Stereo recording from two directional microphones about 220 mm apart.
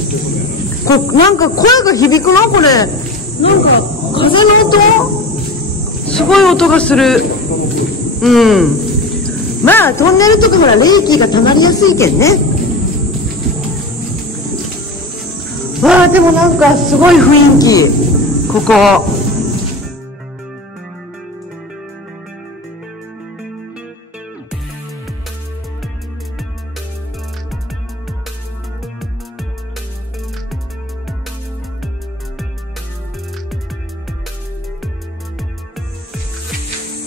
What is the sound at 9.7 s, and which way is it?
Speech, 10° left (ahead or behind).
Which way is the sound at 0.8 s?
15° left (ahead or behind).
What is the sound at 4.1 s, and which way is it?
Speech, 20° left (ahead or behind).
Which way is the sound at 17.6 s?
15° left (ahead or behind).